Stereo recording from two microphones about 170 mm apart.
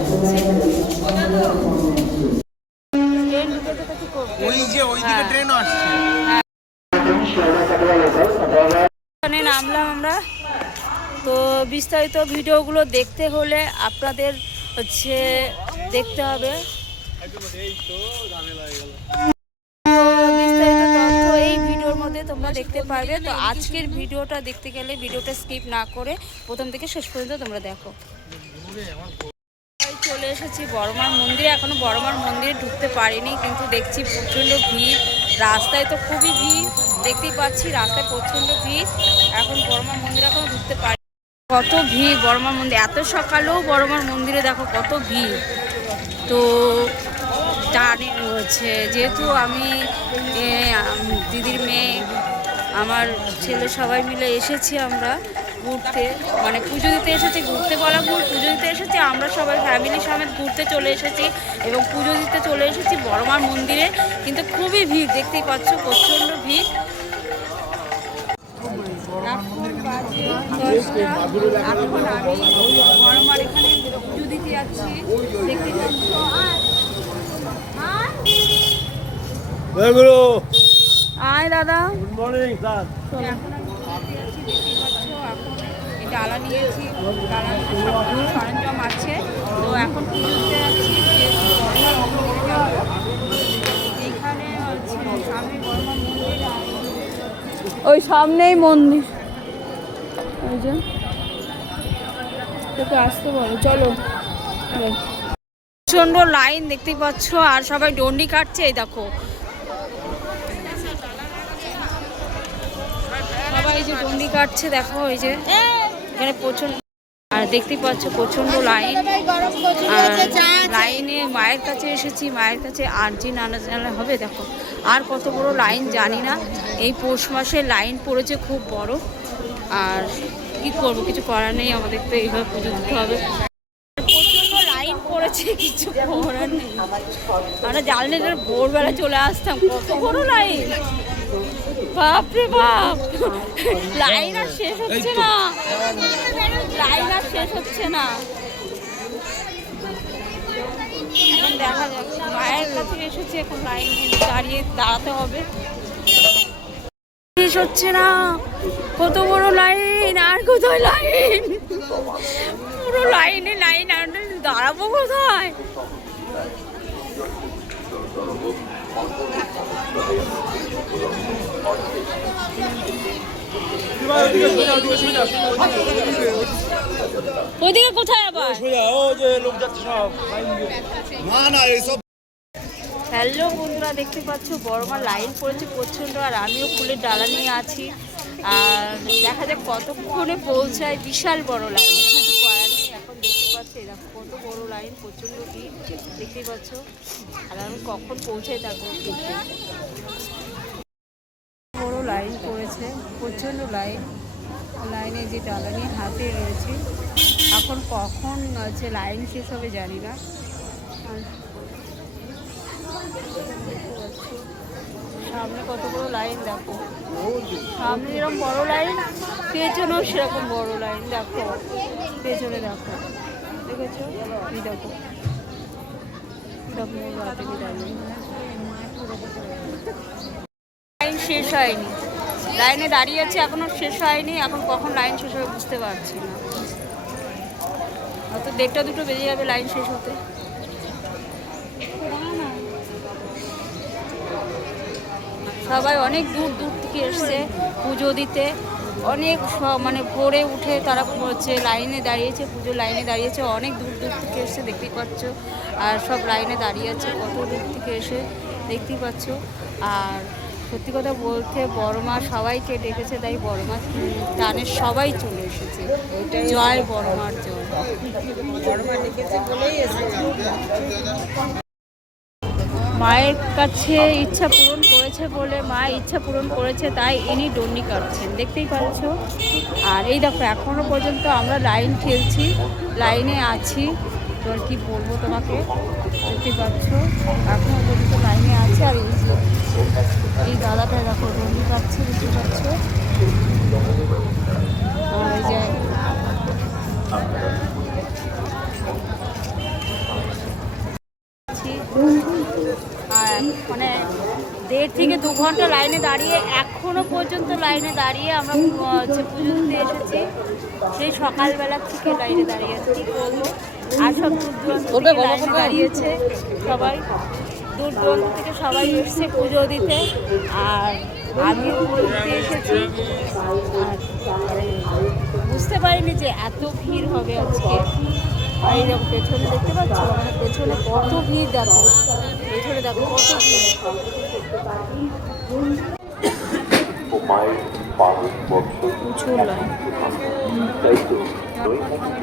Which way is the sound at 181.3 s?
70° right (ahead or behind).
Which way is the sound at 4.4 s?
15° left (ahead or behind).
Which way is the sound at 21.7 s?
5° left (ahead or behind).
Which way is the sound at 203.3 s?
15° right (ahead or behind).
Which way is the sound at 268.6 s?
60° right (ahead or behind).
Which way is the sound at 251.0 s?
5° right (ahead or behind).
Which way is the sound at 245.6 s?
Centre (ahead or behind).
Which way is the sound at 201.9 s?
15° right (ahead or behind).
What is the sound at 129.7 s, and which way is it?
Speech, 5° right (ahead or behind).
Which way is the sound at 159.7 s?
20° right (ahead or behind).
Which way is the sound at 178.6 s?
65° right (ahead or behind).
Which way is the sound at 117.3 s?
5° right (ahead or behind).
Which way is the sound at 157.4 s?
25° right (ahead or behind).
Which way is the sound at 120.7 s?
10° right (ahead or behind).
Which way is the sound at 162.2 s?
15° right (ahead or behind).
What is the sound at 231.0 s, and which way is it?
A woman's voice, centre (ahead or behind).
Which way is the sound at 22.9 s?
5° left (ahead or behind).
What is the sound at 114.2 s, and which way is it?
Speech, 5° left (ahead or behind).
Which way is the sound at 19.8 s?
45° left (ahead or behind).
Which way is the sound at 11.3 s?
15° left (ahead or behind).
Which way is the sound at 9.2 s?
10° left (ahead or behind).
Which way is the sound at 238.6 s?
Centre (ahead or behind).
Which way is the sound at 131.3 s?
5° right (ahead or behind).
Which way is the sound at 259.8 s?
Centre (ahead or behind).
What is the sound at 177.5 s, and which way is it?
Speech, 45° right (ahead or behind).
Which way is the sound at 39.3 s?
5° right (ahead or behind).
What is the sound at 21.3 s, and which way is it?
Music, 5° left (ahead or behind).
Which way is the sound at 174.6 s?
20° left (ahead or behind).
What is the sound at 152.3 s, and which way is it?
Speech, 5° left (ahead or behind).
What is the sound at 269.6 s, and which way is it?
Speech, 70° right (ahead or behind).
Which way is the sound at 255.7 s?
5° right (ahead or behind).